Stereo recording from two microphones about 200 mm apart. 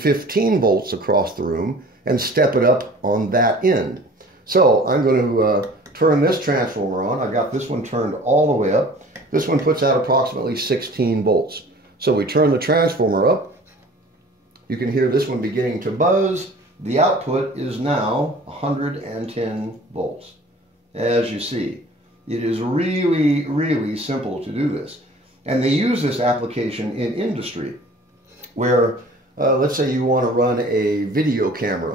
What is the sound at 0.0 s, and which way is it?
Speech, 45° right (ahead or behind).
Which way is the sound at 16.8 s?
35° right (ahead or behind).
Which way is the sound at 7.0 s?
35° right (ahead or behind).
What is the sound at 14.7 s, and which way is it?
Speech, 50° right (ahead or behind).